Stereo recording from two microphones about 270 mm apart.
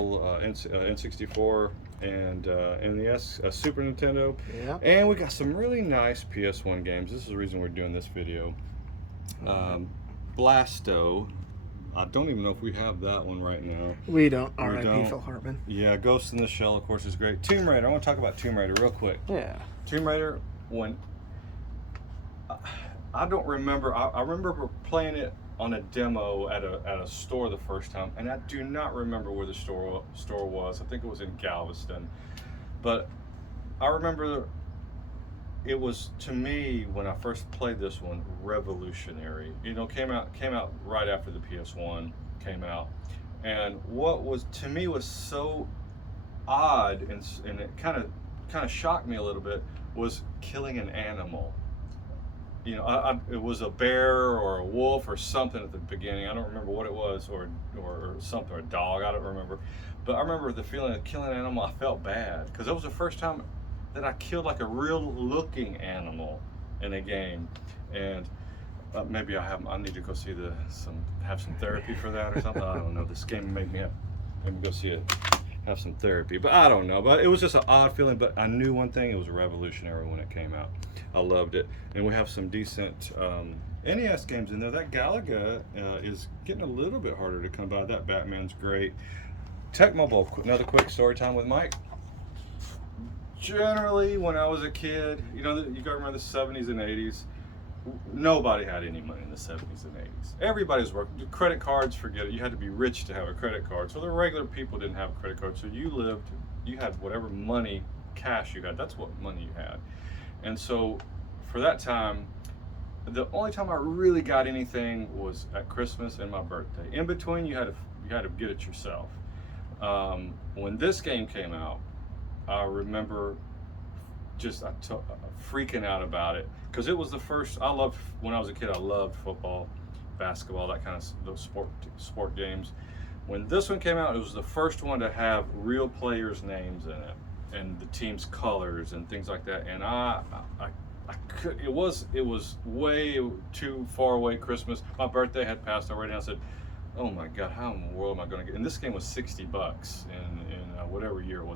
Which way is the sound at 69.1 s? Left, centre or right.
Centre.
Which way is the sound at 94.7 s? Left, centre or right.
Centre.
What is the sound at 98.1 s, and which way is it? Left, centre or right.
A man's voice, centre.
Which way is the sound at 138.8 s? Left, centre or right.
Centre.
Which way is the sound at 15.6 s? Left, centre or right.
Right.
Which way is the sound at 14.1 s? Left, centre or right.
Centre.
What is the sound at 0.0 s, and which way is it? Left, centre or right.
Speech, right.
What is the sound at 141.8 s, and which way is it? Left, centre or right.
Speech, centre.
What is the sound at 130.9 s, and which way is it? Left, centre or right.
Speech, centre.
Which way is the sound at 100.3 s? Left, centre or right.
Centre.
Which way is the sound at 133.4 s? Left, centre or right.
Centre.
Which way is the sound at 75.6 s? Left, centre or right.
Right.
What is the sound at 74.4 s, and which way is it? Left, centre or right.
Speech, right.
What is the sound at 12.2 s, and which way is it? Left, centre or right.
Speech, right.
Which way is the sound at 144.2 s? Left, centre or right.
Centre.